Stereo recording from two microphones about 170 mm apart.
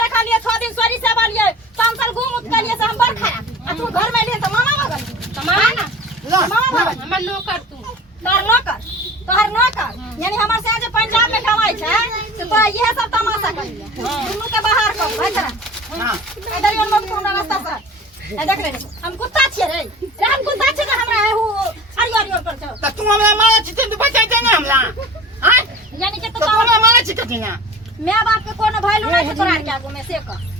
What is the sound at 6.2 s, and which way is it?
Vehicle, 20° right (ahead or behind).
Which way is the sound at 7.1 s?
Centre (ahead or behind).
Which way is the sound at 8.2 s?
10° left (ahead or behind).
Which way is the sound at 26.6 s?
20° right (ahead or behind).